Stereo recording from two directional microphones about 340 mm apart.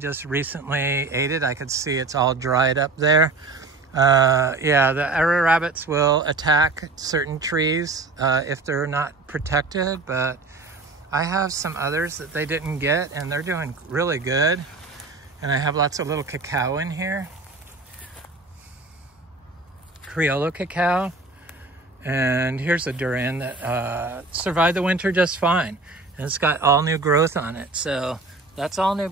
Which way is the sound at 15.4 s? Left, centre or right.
Centre.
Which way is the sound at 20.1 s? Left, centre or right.
Centre.